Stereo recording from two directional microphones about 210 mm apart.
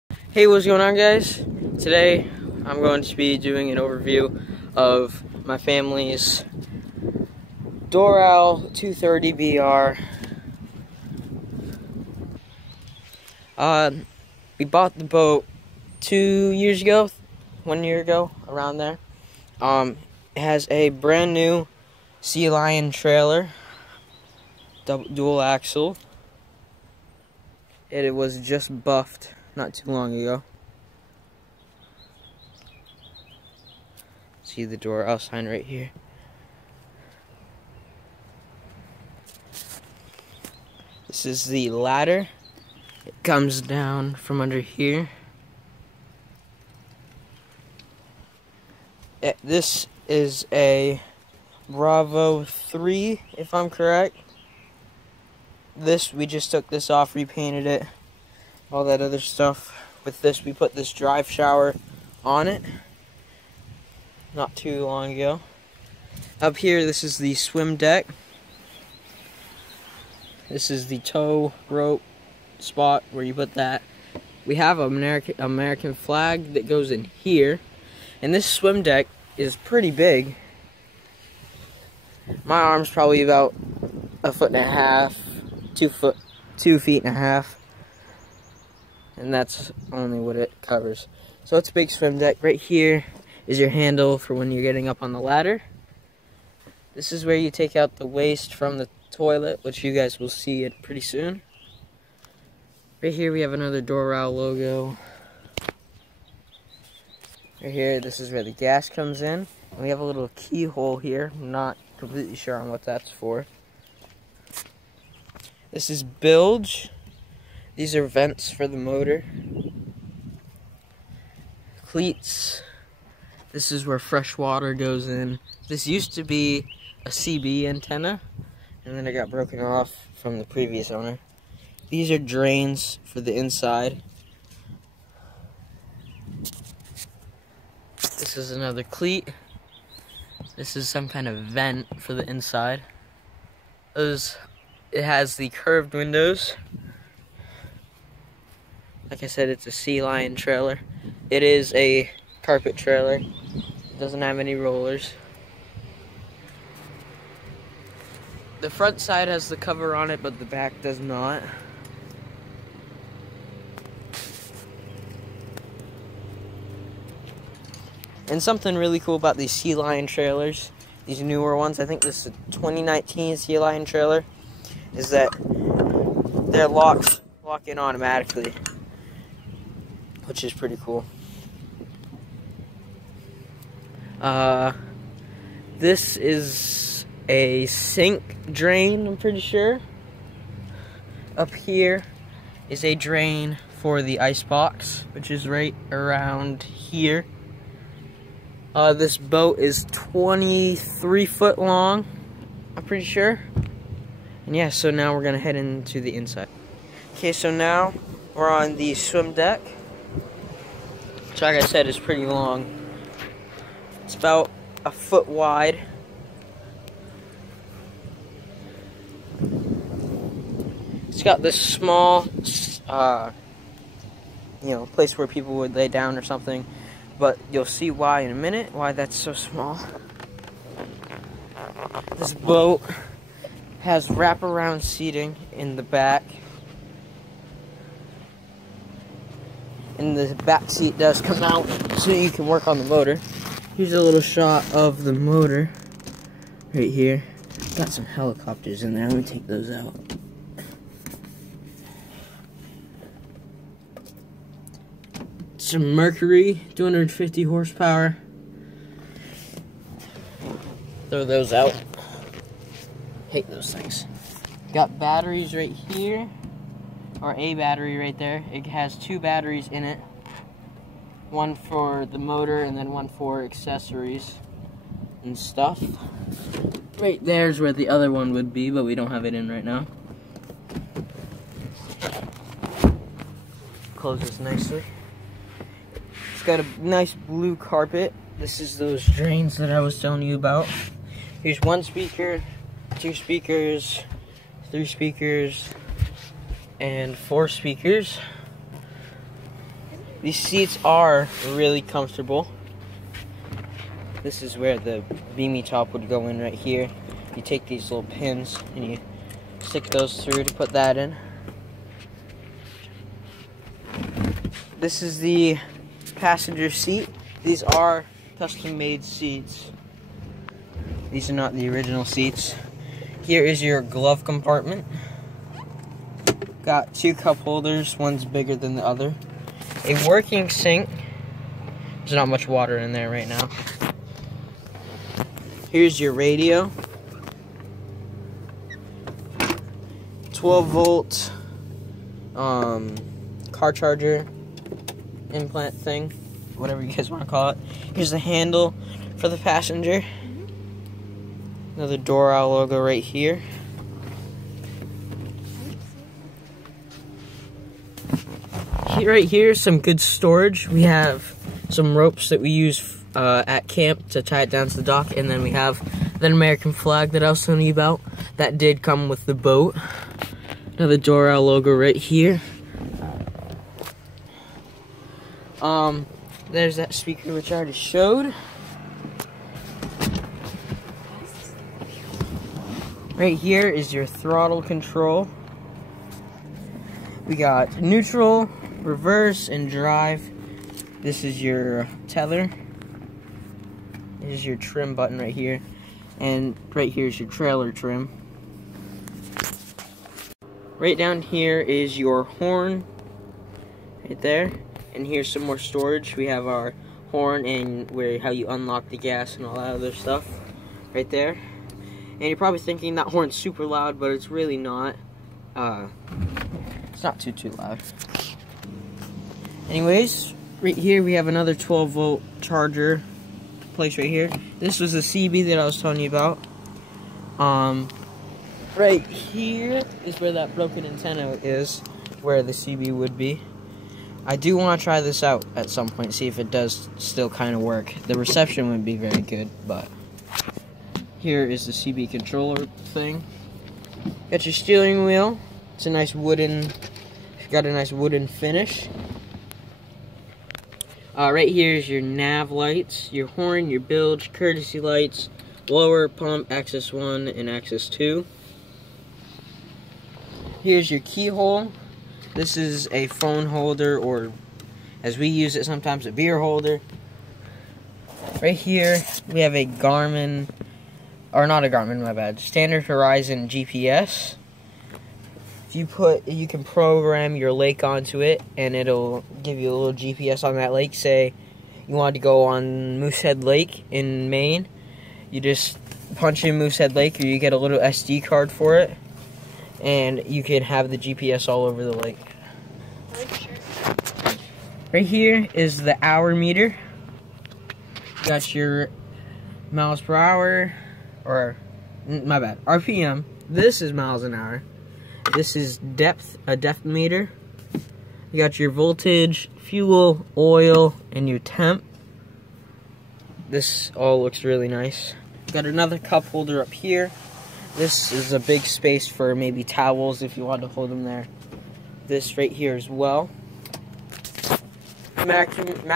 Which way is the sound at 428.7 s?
20° right (ahead or behind).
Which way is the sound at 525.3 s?
15° right (ahead or behind).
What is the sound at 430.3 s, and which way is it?
Speech, 25° right (ahead or behind).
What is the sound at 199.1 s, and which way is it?
Speech, 5° right (ahead or behind).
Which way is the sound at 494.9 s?
10° left (ahead or behind).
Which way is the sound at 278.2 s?
Centre (ahead or behind).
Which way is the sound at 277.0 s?
25° left (ahead or behind).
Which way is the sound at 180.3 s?
Centre (ahead or behind).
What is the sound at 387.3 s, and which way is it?
Speech, 15° left (ahead or behind).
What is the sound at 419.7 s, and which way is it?
Speech, 10° right (ahead or behind).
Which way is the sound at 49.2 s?
Centre (ahead or behind).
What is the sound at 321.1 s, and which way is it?
Speech, 15° right (ahead or behind).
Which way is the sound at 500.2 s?
10° right (ahead or behind).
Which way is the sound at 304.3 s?
10° right (ahead or behind).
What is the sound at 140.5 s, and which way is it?
Speech, centre (ahead or behind).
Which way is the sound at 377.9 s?
25° right (ahead or behind).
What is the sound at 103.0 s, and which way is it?
Speech, 5° right (ahead or behind).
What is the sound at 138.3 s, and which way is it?
Speech, centre (ahead or behind).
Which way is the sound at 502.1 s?
10° right (ahead or behind).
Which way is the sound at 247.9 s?
35° right (ahead or behind).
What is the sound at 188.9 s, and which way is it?
Speech, 25° right (ahead or behind).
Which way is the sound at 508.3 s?
15° right (ahead or behind).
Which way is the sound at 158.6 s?
10° right (ahead or behind).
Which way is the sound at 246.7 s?
15° right (ahead or behind).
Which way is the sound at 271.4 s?
30° left (ahead or behind).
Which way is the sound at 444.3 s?
15° right (ahead or behind).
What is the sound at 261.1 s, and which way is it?
Speech, centre (ahead or behind).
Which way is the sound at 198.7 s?
20° right (ahead or behind).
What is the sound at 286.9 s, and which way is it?
Speech, 10° right (ahead or behind).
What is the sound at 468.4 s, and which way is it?
Speech, 10° right (ahead or behind).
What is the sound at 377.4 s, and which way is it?
Speech, 15° right (ahead or behind).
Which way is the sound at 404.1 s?
10° right (ahead or behind).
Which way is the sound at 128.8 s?
10° right (ahead or behind).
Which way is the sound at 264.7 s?
20° left (ahead or behind).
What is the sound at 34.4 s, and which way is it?
Speech, 5° right (ahead or behind).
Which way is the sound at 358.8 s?
Centre (ahead or behind).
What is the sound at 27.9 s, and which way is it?
Speech, 10° right (ahead or behind).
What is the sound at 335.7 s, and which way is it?
Speech, centre (ahead or behind).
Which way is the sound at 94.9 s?
5° right (ahead or behind).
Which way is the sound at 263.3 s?
15° right (ahead or behind).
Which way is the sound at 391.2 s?
15° left (ahead or behind).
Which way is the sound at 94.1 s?
10° left (ahead or behind).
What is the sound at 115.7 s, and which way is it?
Speech, 5° right (ahead or behind).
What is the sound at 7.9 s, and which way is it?
Speech, 20° right (ahead or behind).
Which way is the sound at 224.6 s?
15° right (ahead or behind).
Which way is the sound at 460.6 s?
20° right (ahead or behind).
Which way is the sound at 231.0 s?
5° right (ahead or behind).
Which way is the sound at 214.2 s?
5° right (ahead or behind).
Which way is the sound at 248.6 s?
15° right (ahead or behind).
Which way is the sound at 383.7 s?
15° left (ahead or behind).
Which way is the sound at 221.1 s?
5° right (ahead or behind).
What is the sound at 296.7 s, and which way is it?
Speech, centre (ahead or behind).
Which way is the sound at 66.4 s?
Centre (ahead or behind).